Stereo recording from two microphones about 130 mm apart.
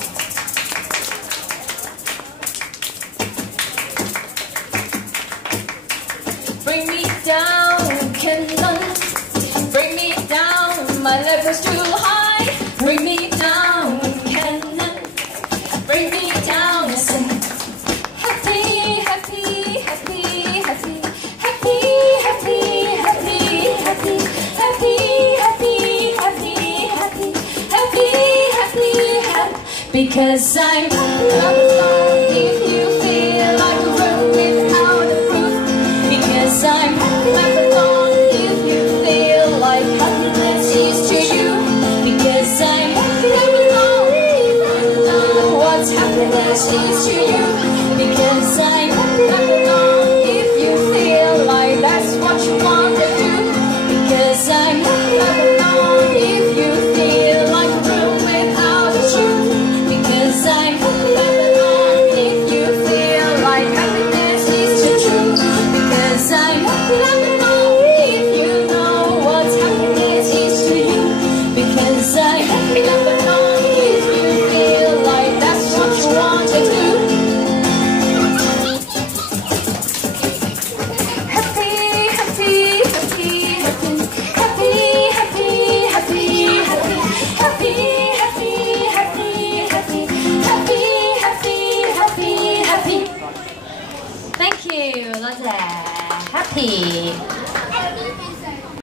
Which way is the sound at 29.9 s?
40° left (ahead or behind).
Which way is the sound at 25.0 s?
35° left (ahead or behind).